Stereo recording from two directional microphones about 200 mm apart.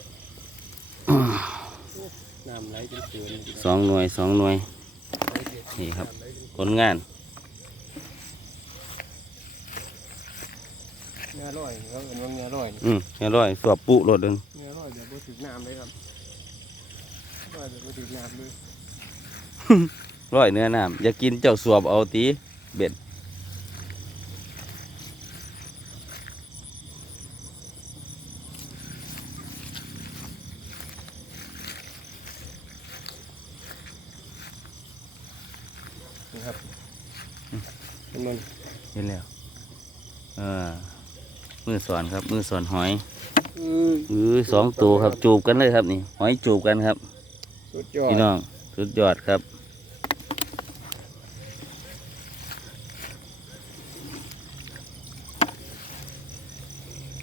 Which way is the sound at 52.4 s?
50° left (ahead or behind).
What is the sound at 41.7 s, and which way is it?
Speech, 5° left (ahead or behind).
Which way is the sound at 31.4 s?
55° left (ahead or behind).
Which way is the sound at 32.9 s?
60° left (ahead or behind).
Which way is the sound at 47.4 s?
45° right (ahead or behind).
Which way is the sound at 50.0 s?
25° left (ahead or behind).